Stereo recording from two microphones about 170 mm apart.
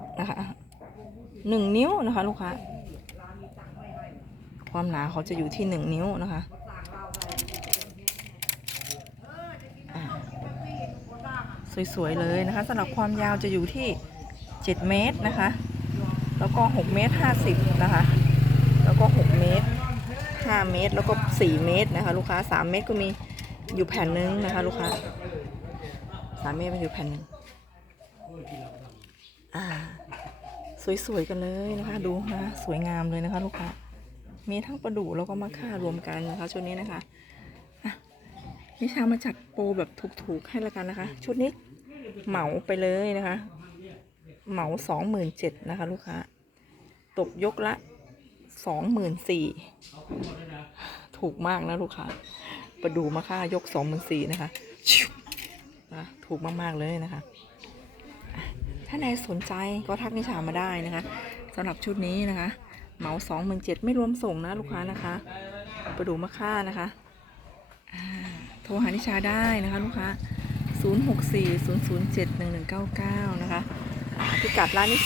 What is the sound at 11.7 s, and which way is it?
Speech, 10° right (ahead or behind).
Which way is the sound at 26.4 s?
15° right (ahead or behind).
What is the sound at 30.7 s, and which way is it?
Speech, 15° right (ahead or behind).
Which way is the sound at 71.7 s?
30° left (ahead or behind).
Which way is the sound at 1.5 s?
15° right (ahead or behind).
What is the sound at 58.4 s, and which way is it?
Speech, 10° right (ahead or behind).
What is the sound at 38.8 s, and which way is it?
A woman's voice, 5° left (ahead or behind).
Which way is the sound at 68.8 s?
25° left (ahead or behind).